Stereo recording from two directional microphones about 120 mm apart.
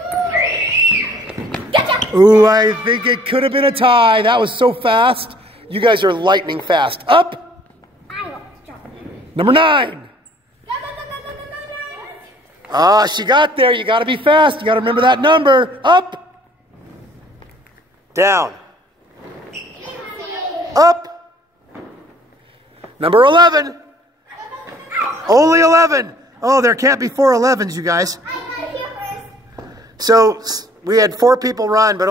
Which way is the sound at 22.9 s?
50° right (ahead or behind).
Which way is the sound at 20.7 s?
30° right (ahead or behind).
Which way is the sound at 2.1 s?
35° right (ahead or behind).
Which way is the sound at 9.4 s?
45° right (ahead or behind).